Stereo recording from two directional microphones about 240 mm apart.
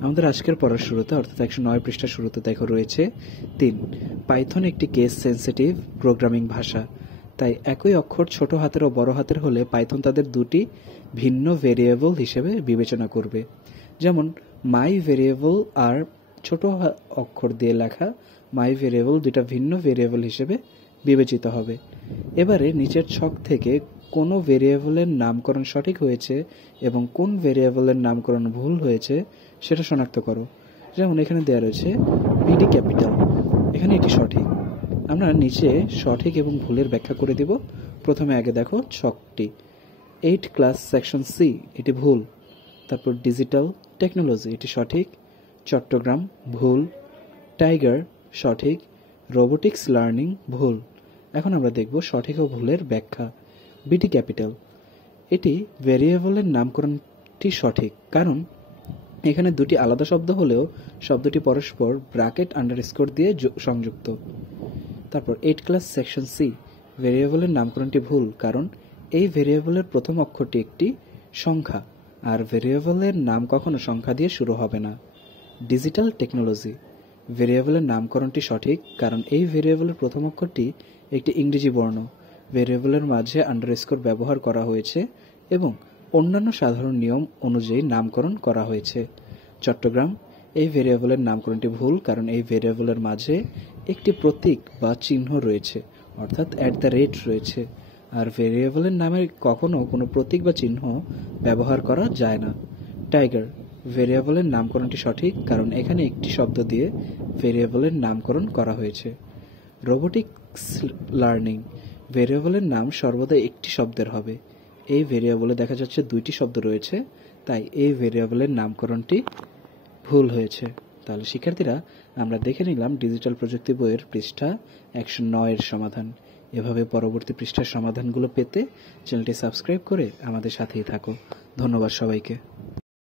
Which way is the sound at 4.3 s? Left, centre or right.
Left.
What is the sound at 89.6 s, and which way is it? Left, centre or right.
Speech, left.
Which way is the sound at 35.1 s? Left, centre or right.
Left.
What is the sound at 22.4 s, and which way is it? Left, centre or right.
Speech, left.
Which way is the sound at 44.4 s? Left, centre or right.
Left.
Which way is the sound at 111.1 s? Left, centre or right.
Left.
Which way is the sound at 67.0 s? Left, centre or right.
Left.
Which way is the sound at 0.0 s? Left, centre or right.
Left.